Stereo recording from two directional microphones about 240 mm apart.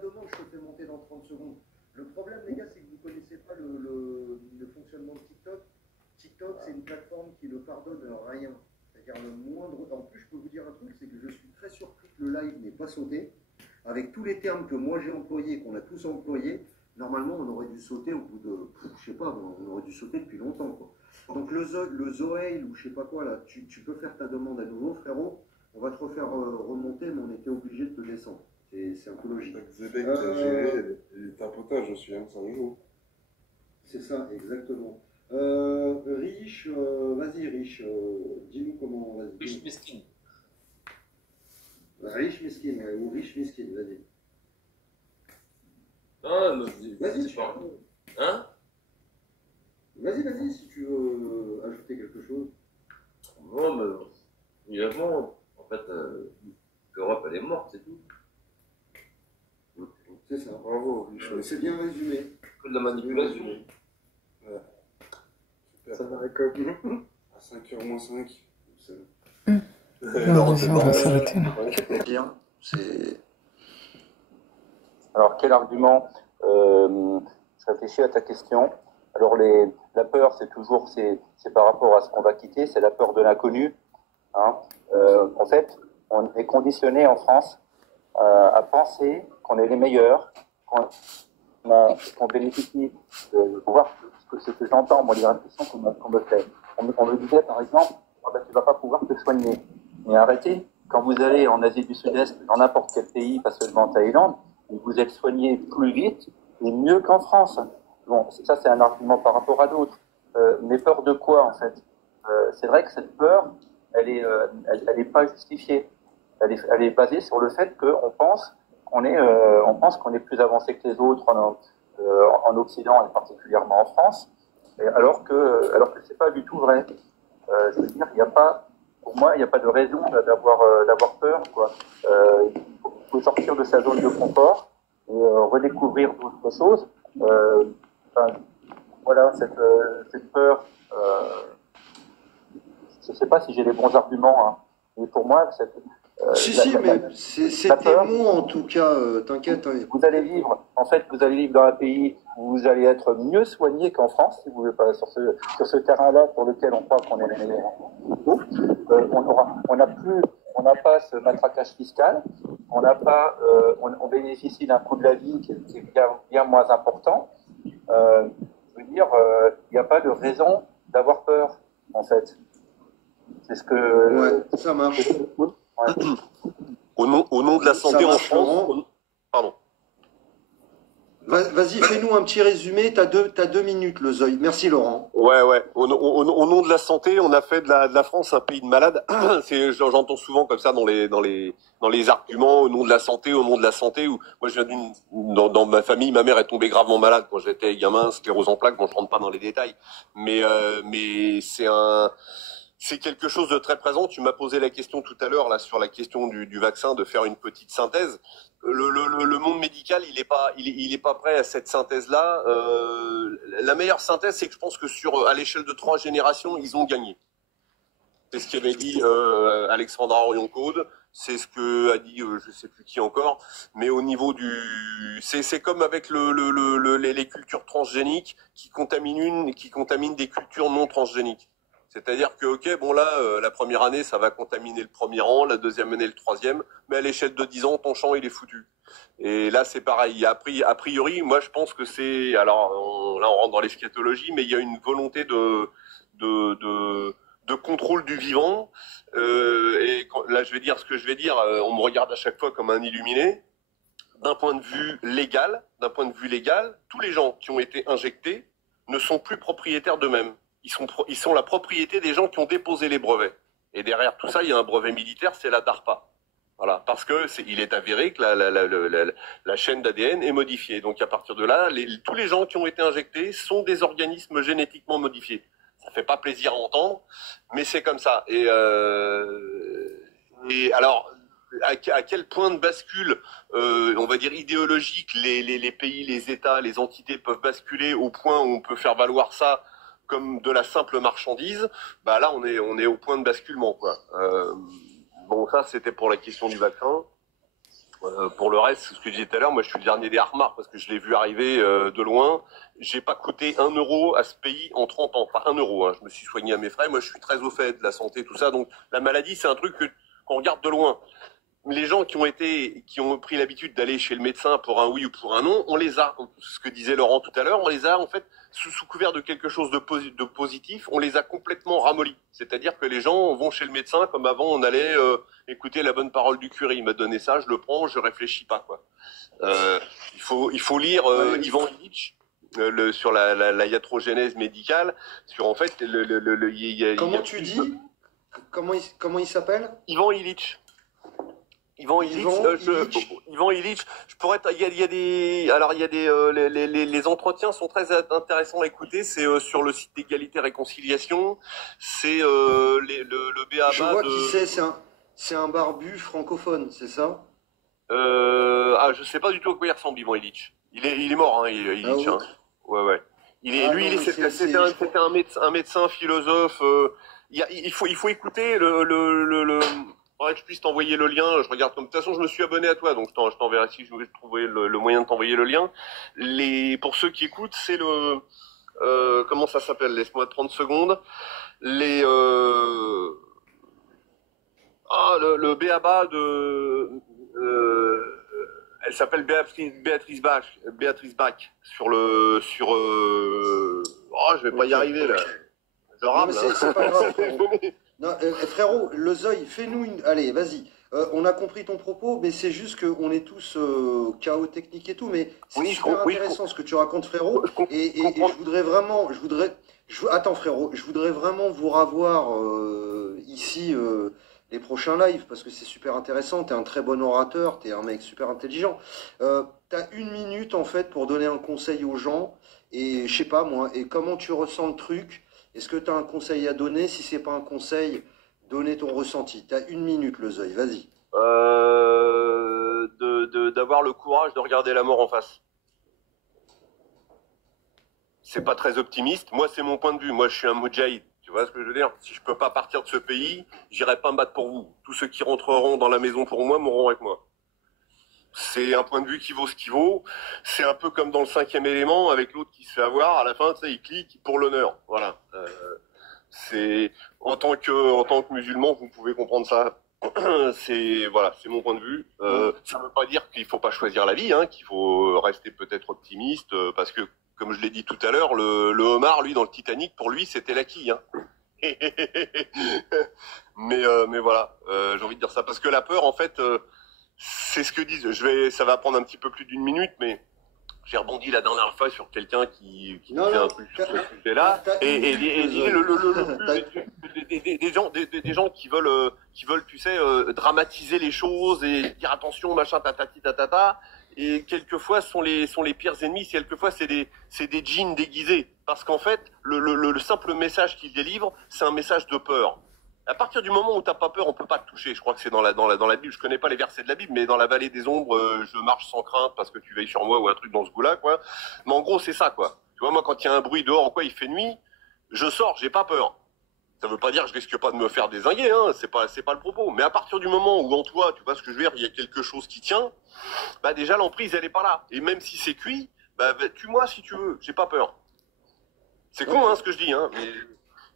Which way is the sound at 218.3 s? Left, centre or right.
Right.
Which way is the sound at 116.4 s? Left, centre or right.
Right.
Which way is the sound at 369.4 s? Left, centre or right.
Right.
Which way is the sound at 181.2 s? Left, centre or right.
Right.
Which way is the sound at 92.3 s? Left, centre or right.
Right.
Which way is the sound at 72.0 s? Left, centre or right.
Right.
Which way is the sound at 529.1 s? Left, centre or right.
Right.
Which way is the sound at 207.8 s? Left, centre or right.
Right.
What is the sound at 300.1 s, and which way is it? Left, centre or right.
Speech, right.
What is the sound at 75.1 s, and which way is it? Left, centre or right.
Speech, right.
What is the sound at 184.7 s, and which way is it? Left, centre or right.
A man's voice, right.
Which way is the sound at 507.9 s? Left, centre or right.
Right.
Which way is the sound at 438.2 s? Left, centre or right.
Right.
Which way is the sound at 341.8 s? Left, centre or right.
Right.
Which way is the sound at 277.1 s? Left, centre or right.
Right.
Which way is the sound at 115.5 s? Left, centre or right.
Right.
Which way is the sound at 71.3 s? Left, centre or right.
Left.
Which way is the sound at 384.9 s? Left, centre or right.
Right.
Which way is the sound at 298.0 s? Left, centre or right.
Right.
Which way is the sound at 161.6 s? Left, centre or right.
Right.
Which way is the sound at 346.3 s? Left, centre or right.
Right.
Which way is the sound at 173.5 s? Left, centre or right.
Right.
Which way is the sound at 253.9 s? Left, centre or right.
Right.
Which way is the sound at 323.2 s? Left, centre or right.
Right.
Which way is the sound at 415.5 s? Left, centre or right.
Right.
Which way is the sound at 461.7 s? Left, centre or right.
Right.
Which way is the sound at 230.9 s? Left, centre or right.
Right.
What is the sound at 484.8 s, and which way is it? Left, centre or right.
Speech, right.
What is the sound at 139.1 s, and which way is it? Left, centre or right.
A man's voice, right.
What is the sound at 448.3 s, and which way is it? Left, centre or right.
Speech, right.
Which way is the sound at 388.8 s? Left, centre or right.
Right.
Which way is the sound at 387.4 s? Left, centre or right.
Right.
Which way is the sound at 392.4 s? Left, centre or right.
Right.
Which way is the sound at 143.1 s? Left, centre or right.
Right.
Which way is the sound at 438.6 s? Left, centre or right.
Right.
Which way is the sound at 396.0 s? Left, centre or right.
Right.